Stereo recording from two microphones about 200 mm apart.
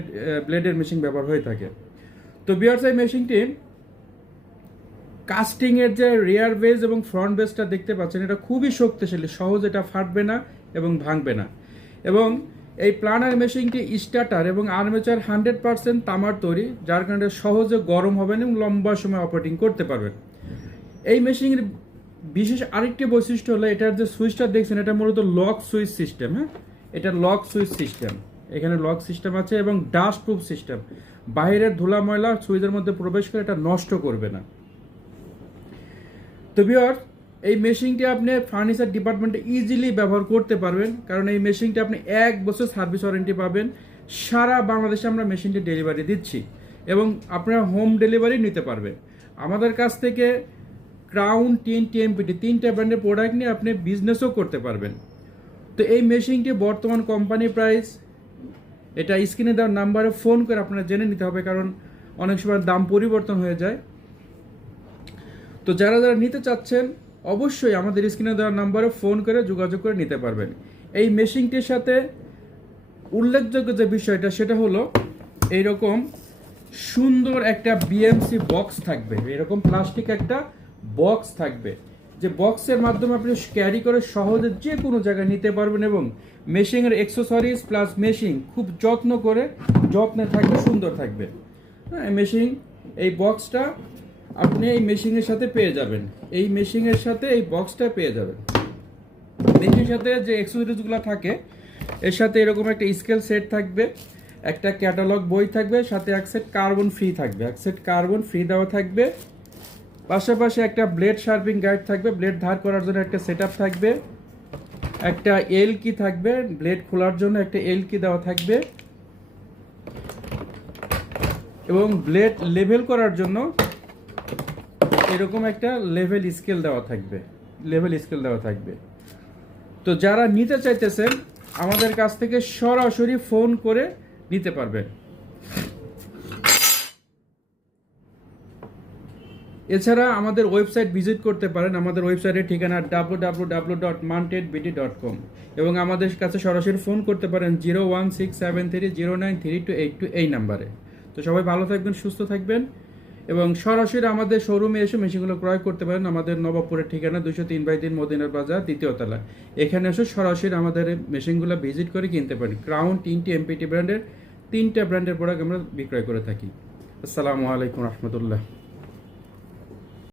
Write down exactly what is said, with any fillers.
ব্লেডের machine ব্যবহার হয়ে থাকে। তো ভিউয়ার্স, এই মেশিনটি কাস্টিংয়ের যে রিয়ার বেজ এবং ফ্রন্ট বেজটা দেখতে পাচ্ছেন, এটা খুবই শক্তিশালী, সহজ, এটা ফাটবে না এবং ভাঙবে না। এবং এই প্লানার মেশিনটি স্টার্টার এবং আর্মেচার হান্ড্রেড পার্সেন্ট তামার তৈরি, যার কারণে সহজে গরম হবে না এবং লম্বা সময় অপারেটিং করতে পারবেন। এই মেশিনের বিশেষ আরেকটি বৈশিষ্ট্য হলো এটার যে সুইচটা দেখছেন, এটা মূলত লক সুইচ সিস্টেম। হ্যাঁ, এটা লক সুইচ সিস্টেম, এখানে লক সিস্টেম আছে এবং ডাস্ট প্রুফ সিস্টেম, বাইরের ধুলা ময়লা সুইচের মধ্যে প্রবেশ করে এটা নষ্ট করবে না। তো ভিউয়ার্স, এই মেশিনটি আপনি ফার্নিচার ডিপার্টমেন্টে ইজিলি ব্যবহার করতে পারবেন, কারণ এই মেশিনটি আপনি এক বছর সার্ভিস ওয়ারেন্টি পাবেন। সারা বাংলাদেশে আমরা মেশিনটি ডেলিভারি দিচ্ছি এবং আপনারা হোম ডেলিভারি নিতে পারবেন। আমাদের কাছ থেকে ক্রাউন, টিন, টিএমপিটি তিনটা ব্র্যান্ডের প্রোডাক্ট নিয়ে আপনি বিজনেসও করতে পারবেন। তো এই মেশিনটি বর্তমান কোম্পানি প্রাইস, এটা স্ক্রিনে দেওয়ার নাম্বারে ফোন করে আপনারা জেনে নিতে হবে, কারণ অনেক সময় দাম পরিবর্তন হয়ে যায়। তো যারা যারা নিতে চাচ্ছেন অবশ্যই আমাদের স্ক্রিনে দেওয়ার নাম্বারে ফোন করে যোগাযোগ করে নিতে পারবেন। এই মেশিনটির সাথে উল্লেখযোগ্য যে বিষয়টা সেটা হলো এইরকম সুন্দর একটা বিএমসি বক্স থাকবে, এরকম প্লাস্টিক একটা বক্স থাকবে, যে বক্সের মাধ্যমে আপনি ক্যারি করে সহজে যে কোনো জায়গায় নিতে পারবেন এবং মেশিনের অ্যাক্সেসরিজ প্লাস মেশিন খুব যত্ন করে যত্নে থাকবে, সুন্দর থাকবে। হ্যাঁ, মেশিন এই বক্সটা আপনি এই মেশিনের সাথে পেয়ে যাবেন, এই মেশিনের সাথে এই বক্সটা পেয়ে যাবেন। মেশিনের সাথে যে অ্যাক্সেসরিজগুলো থাকে, এর সাথে এরকম একটা স্কেল সেট থাকবে, একটা ক্যাটালগ বই থাকবে, সাথে এক সেট কার্বন ফ্রি থাকবে, এক সেট কার্বন ফ্রি দেওয়া থাকবে। পাশাপাশি একটা ব্লেড শার্পিং গাইড থাকবে, ব্লেড ধার করার জন্য একটা সেট আপ থাকবে, একটা এল কি থাকবে, ব্লেড খোলার জন্য একটা এল কি দেওয়া থাকবে এবং ব্লেড লেভেল করার জন্য এরকম একটা লেভেল স্কেল দেওয়া থাকবে, লেভেল স্কেল দেওয়া থাকবে। তো যারা নিতে চাইতেছেন আমাদের কাছ থেকে সরাসরি ফোন করে নিতে পারবেন। এছাড়া আমাদের ওয়েবসাইট ভিজিট করতে পারেন, আমাদের ওয়েবসাইটের ঠিকানা W W W dot মান্টেড BD dot com এবং আমাদের কাছে সরাসরি ফোন করতে পারেন zero one six seven three zero nine three two eight two এই নাম্বারে। তো সবাই ভালো থাকবেন, সুস্থ থাকবেন এবং সরাসরি আমাদের শোরুমে এসে মেশিনগুলো ক্রয় করতে পারেন। আমাদের নবাবপুরের ঠিকানা দুশো তিন বাই তিন মদিনার বাজার, দ্বিতীয় তলা। এখানে এসে সরাসরি আমাদের মেশিনগুলো ভিজিট করে কিনতে পারেন। ক্রাউন, তিনটি এমপিটি ব্র্যান্ডের তিনটা ব্র্যান্ডের প্রোডাক্ট আমরা বিক্রয় করে থাকি। আসসালামু আলাইকুম রহমতুল্লাহ।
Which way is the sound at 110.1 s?
Centre (ahead or behind).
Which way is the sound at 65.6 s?
5° left (ahead or behind).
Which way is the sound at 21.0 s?
10° left (ahead or behind).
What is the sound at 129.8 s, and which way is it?
Speech, 5° left (ahead or behind).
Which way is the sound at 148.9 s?
Centre (ahead or behind).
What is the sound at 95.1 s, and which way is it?
Speech, 15° left (ahead or behind).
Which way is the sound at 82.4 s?
15° left (ahead or behind).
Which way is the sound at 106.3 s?
10° left (ahead or behind).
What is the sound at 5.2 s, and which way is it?
Speech, 10° left (ahead or behind).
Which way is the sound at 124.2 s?
35° right (ahead or behind).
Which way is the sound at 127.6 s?
Centre (ahead or behind).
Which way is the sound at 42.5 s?
5° left (ahead or behind).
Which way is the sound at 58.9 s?
5° left (ahead or behind).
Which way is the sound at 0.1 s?
10° left (ahead or behind).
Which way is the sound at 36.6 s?
10° left (ahead or behind).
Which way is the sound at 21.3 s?
10° left (ahead or behind).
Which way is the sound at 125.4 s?
5° left (ahead or behind).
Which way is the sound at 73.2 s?
10° left (ahead or behind).